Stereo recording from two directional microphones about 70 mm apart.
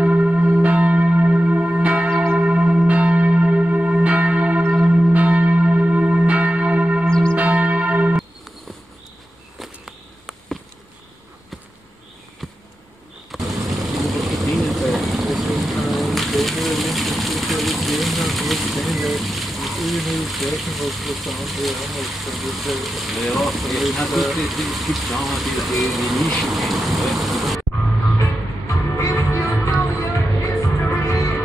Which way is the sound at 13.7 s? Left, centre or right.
Centre.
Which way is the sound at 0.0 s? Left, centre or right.
Centre.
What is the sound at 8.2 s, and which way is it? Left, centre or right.
Music, centre.